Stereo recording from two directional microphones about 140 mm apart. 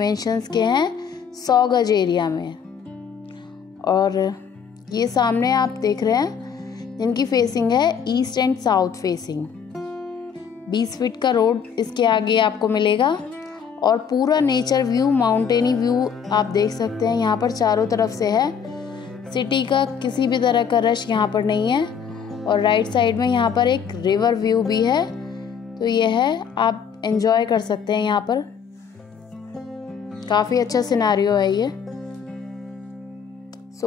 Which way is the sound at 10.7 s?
30° left (ahead or behind).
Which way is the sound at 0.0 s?
30° left (ahead or behind).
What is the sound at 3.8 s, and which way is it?
A woman's voice, 30° left (ahead or behind).